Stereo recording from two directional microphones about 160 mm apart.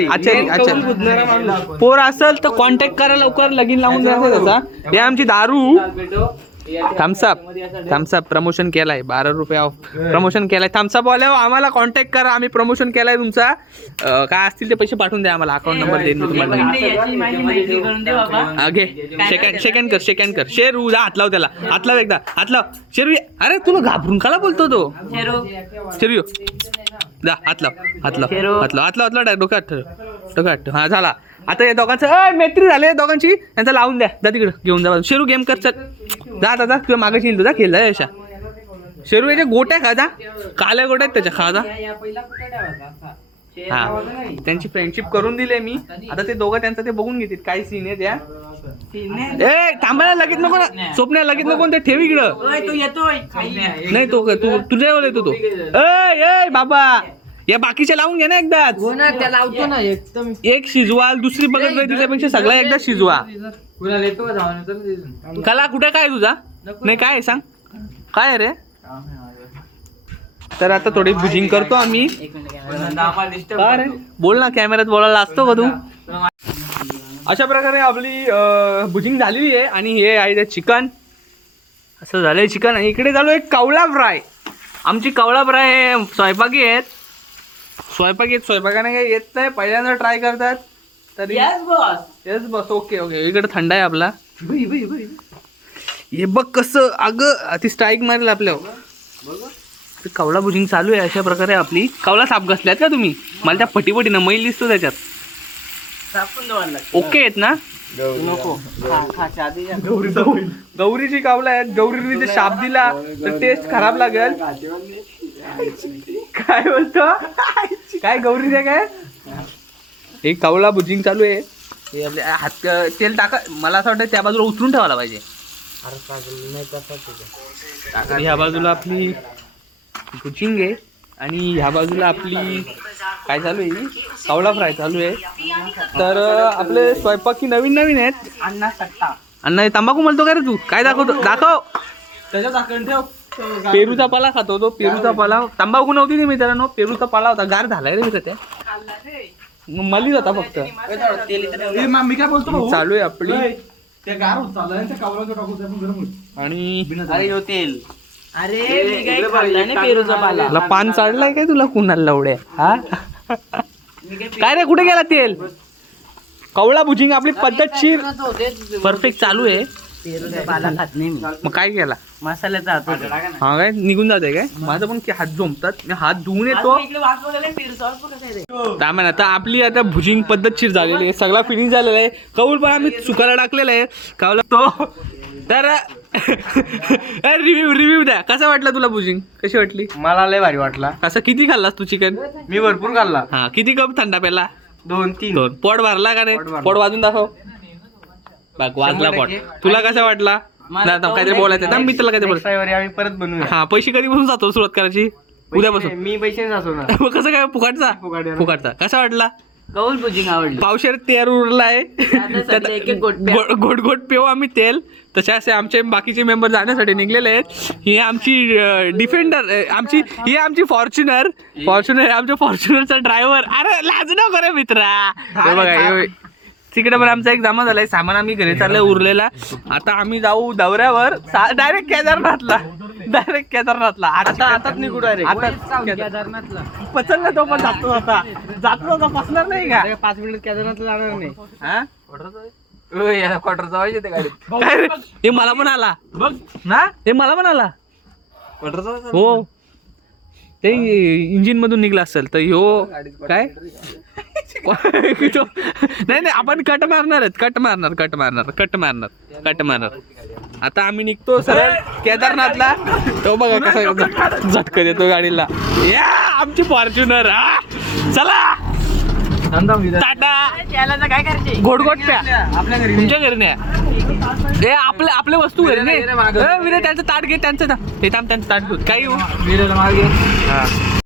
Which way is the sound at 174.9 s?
15° right (ahead or behind).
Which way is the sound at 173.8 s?
55° right (ahead or behind).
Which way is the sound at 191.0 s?
30° right (ahead or behind).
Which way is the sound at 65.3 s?
45° right (ahead or behind).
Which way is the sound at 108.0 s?
40° left (ahead or behind).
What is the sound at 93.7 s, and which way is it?
Speech, centre (ahead or behind).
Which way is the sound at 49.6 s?
45° right (ahead or behind).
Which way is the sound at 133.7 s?
25° left (ahead or behind).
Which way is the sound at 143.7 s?
30° right (ahead or behind).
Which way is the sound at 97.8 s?
30° right (ahead or behind).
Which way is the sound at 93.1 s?
30° right (ahead or behind).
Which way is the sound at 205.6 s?
65° right (ahead or behind).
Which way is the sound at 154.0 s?
65° right (ahead or behind).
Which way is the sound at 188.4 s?
25° right (ahead or behind).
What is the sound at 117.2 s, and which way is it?
Speech, 20° right (ahead or behind).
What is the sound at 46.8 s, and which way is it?
Speech, 5° right (ahead or behind).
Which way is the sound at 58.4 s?
40° right (ahead or behind).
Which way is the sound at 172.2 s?
5° right (ahead or behind).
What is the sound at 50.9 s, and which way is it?
A man's voice, 60° right (ahead or behind).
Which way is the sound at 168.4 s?
35° right (ahead or behind).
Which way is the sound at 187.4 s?
45° right (ahead or behind).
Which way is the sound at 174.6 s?
30° right (ahead or behind).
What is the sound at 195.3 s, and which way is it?
A man's voice, 50° right (ahead or behind).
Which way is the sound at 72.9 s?
15° right (ahead or behind).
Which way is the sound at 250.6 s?
60° right (ahead or behind).